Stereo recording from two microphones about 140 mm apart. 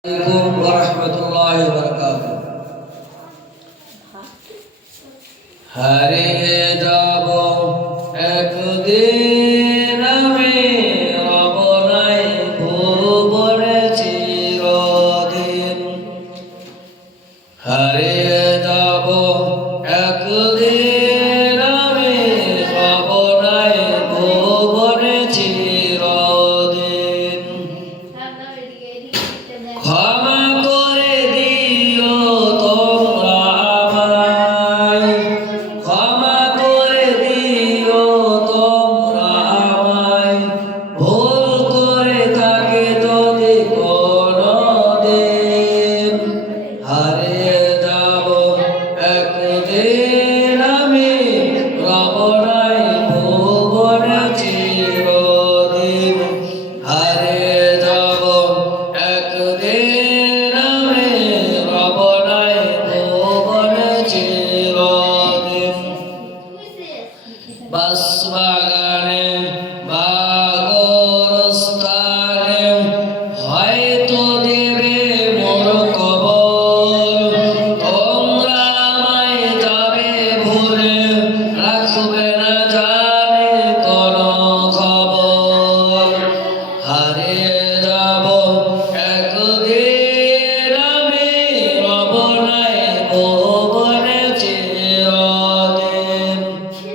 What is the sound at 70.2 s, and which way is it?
Chant, 50° right (ahead or behind).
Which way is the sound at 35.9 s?
55° right (ahead or behind).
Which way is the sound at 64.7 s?
50° right (ahead or behind).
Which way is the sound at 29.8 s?
50° right (ahead or behind).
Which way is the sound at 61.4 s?
50° right (ahead or behind).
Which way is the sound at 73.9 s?
50° right (ahead or behind).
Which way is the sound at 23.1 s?
50° right (ahead or behind).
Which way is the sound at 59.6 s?
50° right (ahead or behind).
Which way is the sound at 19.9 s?
50° right (ahead or behind).